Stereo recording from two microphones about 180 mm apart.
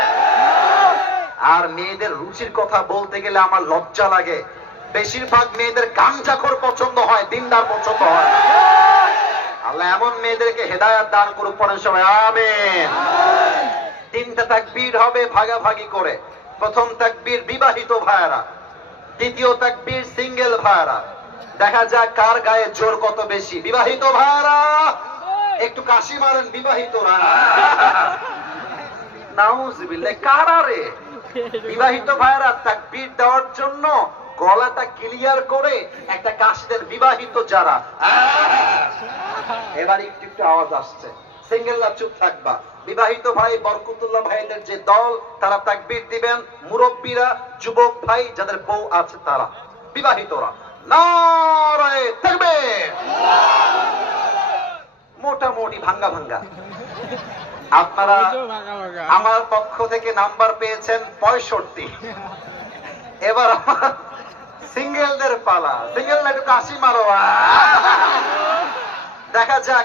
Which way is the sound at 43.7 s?
40° left (ahead or behind).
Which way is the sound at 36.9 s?
Centre (ahead or behind).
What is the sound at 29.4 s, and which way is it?
A man's voice, 15° right (ahead or behind).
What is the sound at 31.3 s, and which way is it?
Speech, 5° left (ahead or behind).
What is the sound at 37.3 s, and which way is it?
A man's voice, 20° right (ahead or behind).